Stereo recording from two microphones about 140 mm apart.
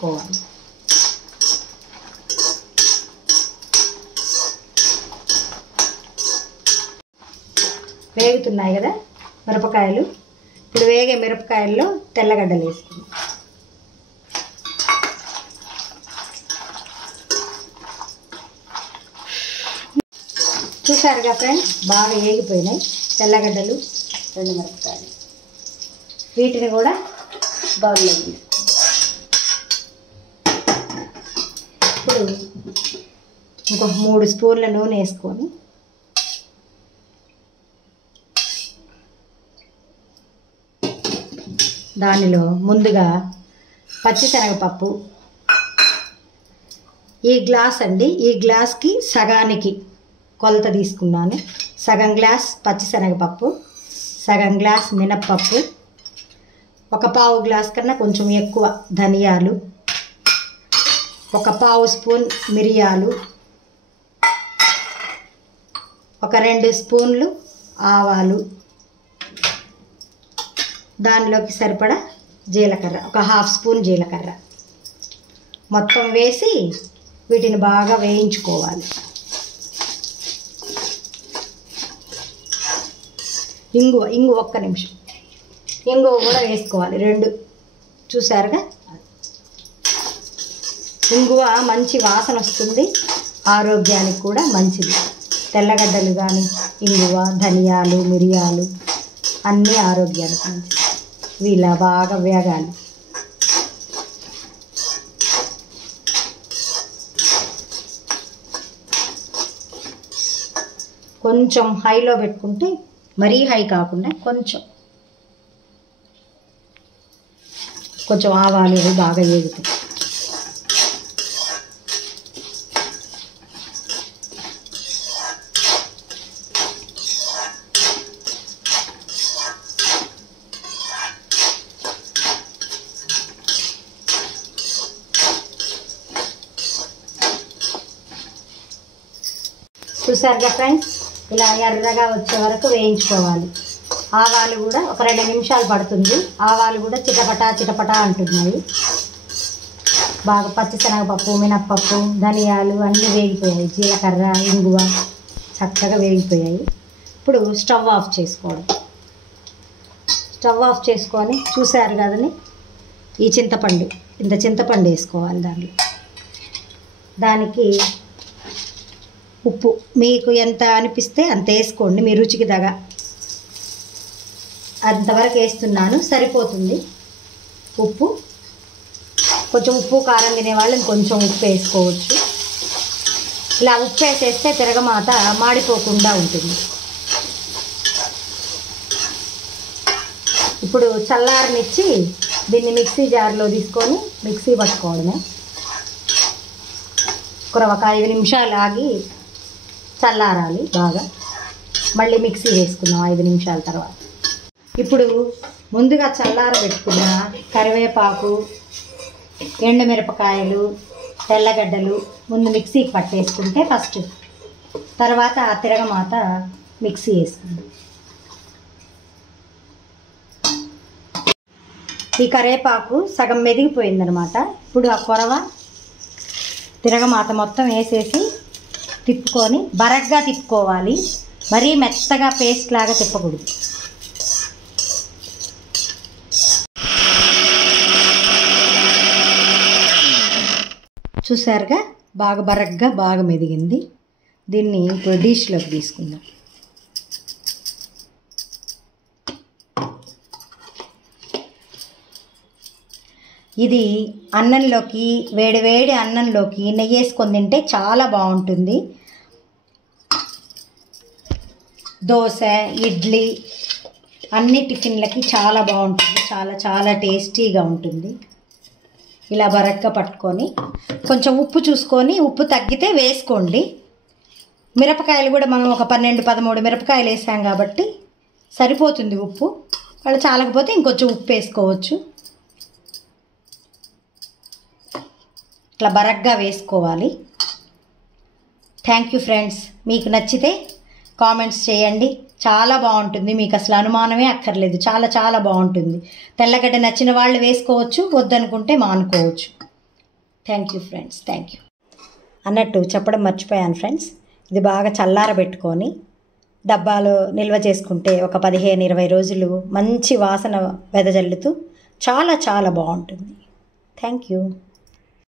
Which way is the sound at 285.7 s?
35° right (ahead or behind).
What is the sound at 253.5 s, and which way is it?
A woman's voice, 35° right (ahead or behind).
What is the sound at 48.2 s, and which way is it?
Speech, 90° right.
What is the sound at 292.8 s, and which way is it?
A woman's voice, 35° right (ahead or behind).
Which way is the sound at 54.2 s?
90° right.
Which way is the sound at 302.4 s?
5° left (ahead or behind).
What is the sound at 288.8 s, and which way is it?
A woman's voice, 35° right (ahead or behind).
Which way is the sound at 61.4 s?
90° right.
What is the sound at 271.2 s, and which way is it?
A man's voice, 25° right (ahead or behind).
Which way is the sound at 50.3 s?
55° right (ahead or behind).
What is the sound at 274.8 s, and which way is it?
A man's voice, 30° right (ahead or behind).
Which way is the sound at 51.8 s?
85° right.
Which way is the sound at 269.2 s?
45° right (ahead or behind).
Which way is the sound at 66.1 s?
80° right.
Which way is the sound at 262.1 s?
35° right (ahead or behind).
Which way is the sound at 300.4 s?
40° right (ahead or behind).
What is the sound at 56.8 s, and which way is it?
Speech, 90° right.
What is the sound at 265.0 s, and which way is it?
Speech, 40° right (ahead or behind).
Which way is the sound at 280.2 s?
35° right (ahead or behind).